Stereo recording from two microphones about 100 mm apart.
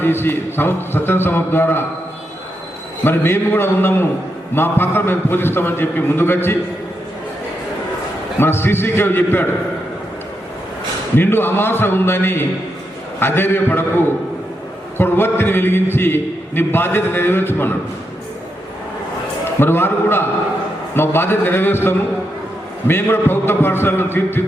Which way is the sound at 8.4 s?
25° left (ahead or behind).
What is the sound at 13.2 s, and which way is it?
A man's voice, 20° left (ahead or behind).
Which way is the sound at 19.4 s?
25° left (ahead or behind).